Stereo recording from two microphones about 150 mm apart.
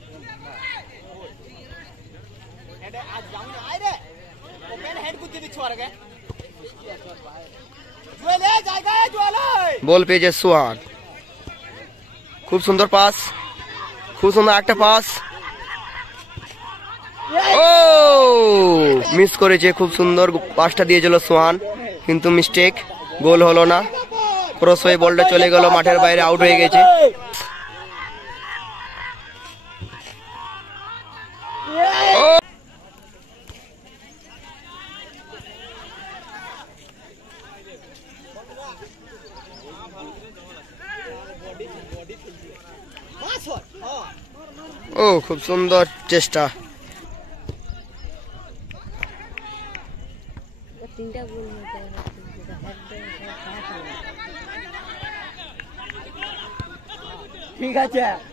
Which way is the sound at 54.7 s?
45° right (ahead or behind).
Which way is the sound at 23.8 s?
70° right (ahead or behind).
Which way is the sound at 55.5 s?
65° right (ahead or behind).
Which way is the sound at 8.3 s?
55° right (ahead or behind).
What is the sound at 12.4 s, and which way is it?
Speech, 10° right (ahead or behind).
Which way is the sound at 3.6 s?
55° right (ahead or behind).